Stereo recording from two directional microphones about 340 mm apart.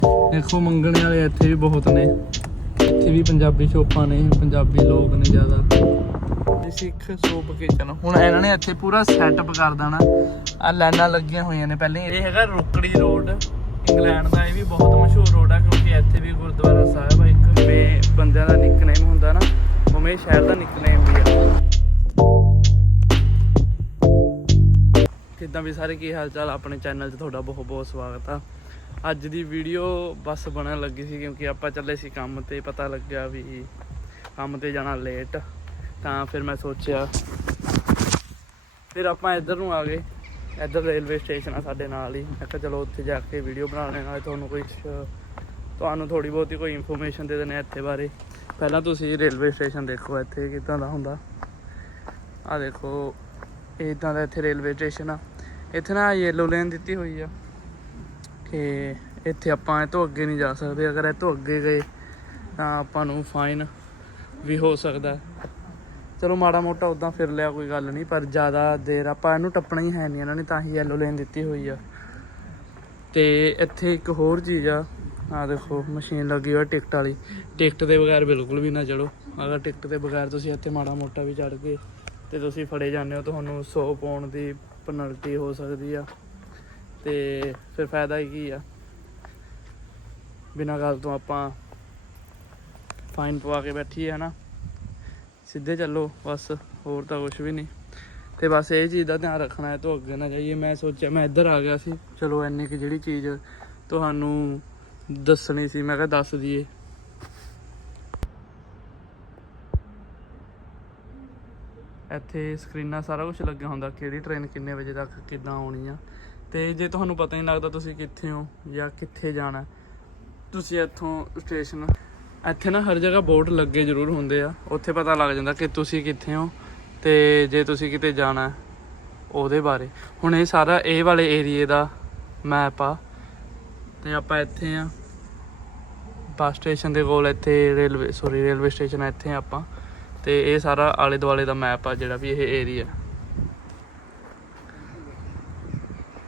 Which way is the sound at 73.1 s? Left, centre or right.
Centre.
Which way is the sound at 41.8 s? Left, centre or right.
Centre.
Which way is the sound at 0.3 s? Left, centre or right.
Centre.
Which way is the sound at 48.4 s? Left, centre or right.
Centre.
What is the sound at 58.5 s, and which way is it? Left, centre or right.
Speech, centre.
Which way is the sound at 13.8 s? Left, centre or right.
Centre.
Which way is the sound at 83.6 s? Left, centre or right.
Left.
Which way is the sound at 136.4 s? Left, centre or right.
Centre.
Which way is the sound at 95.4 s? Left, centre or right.
Centre.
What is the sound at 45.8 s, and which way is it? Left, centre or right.
Speech, centre.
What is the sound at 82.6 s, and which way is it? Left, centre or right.
Speech, centre.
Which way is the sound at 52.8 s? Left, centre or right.
Centre.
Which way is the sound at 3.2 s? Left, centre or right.
Centre.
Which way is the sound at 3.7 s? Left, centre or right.
Centre.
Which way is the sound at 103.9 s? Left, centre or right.
Centre.